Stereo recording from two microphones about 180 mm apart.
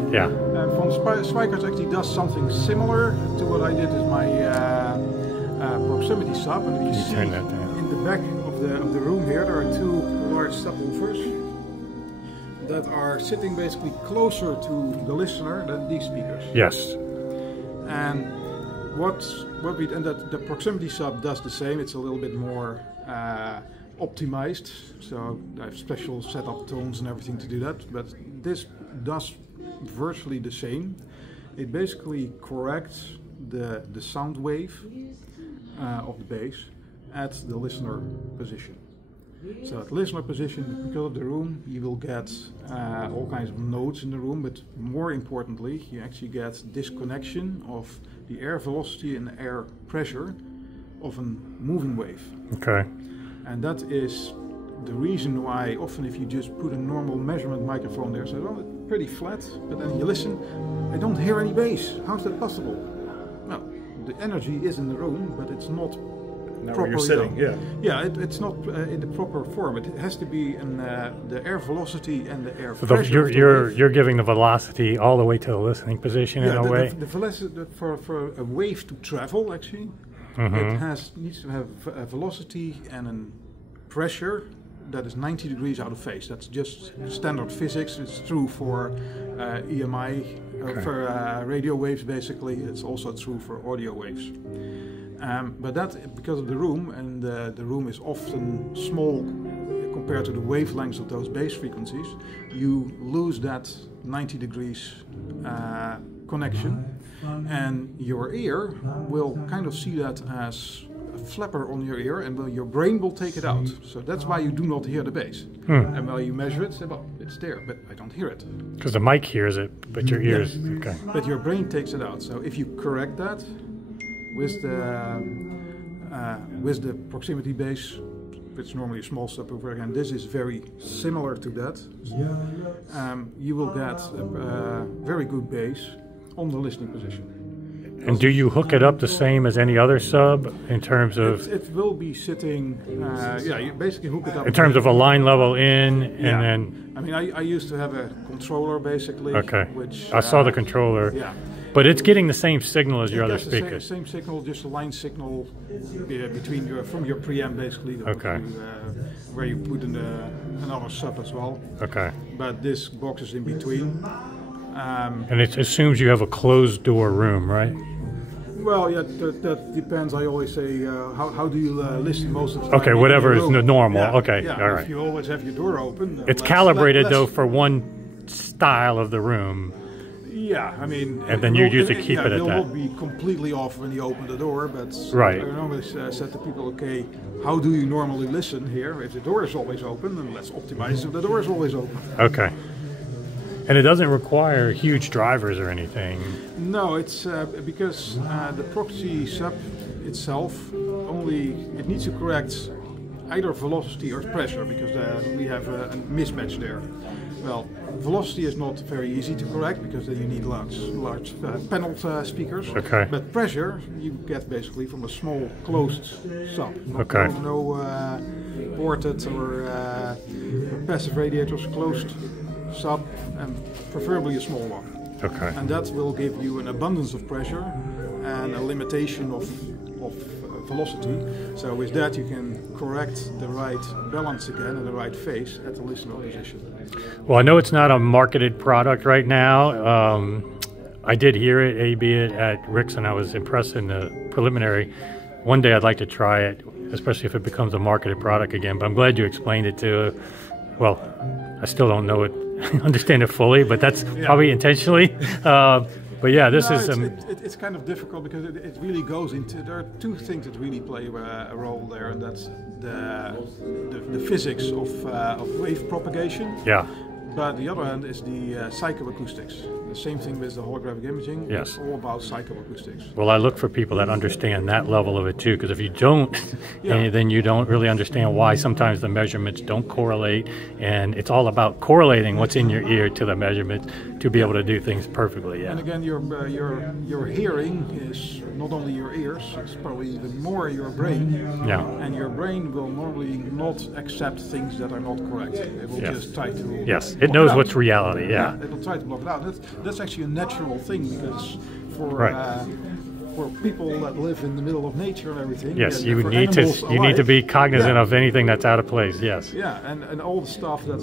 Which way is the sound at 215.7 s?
10° left (ahead or behind).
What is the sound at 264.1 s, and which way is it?
Speech, centre (ahead or behind).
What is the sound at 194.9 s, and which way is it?
Speech, centre (ahead or behind).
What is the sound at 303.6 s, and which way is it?
Speech, centre (ahead or behind).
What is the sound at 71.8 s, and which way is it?
A man's voice, centre (ahead or behind).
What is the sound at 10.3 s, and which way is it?
Speech, 75° right (ahead or behind).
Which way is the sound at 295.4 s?
Centre (ahead or behind).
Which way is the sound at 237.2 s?
Centre (ahead or behind).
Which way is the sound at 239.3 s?
5° right (ahead or behind).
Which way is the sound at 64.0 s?
10° right (ahead or behind).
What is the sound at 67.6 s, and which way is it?
Speech, centre (ahead or behind).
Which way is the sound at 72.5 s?
10° right (ahead or behind).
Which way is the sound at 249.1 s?
10° right (ahead or behind).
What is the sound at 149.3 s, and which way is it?
A man's voice, 10° right (ahead or behind).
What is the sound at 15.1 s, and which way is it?
Speech, 10° right (ahead or behind).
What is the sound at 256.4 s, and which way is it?
Speech, 10° right (ahead or behind).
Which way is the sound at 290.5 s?
Centre (ahead or behind).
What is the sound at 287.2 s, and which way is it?
Speech, centre (ahead or behind).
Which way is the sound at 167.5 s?
25° right (ahead or behind).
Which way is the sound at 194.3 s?
30° left (ahead or behind).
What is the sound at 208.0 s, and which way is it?
Speech, centre (ahead or behind).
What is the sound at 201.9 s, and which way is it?
Speech, 5° right (ahead or behind).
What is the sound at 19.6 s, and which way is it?
A man's voice, centre (ahead or behind).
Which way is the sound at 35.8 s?
10° right (ahead or behind).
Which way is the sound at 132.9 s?
5° right (ahead or behind).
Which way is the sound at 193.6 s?
15° left (ahead or behind).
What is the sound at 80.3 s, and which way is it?
A man's voice, 5° right (ahead or behind).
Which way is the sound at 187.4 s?
Centre (ahead or behind).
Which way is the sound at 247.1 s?
5° right (ahead or behind).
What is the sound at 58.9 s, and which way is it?
Speech, 5° left (ahead or behind).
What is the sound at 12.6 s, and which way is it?
Speech, 60° right (ahead or behind).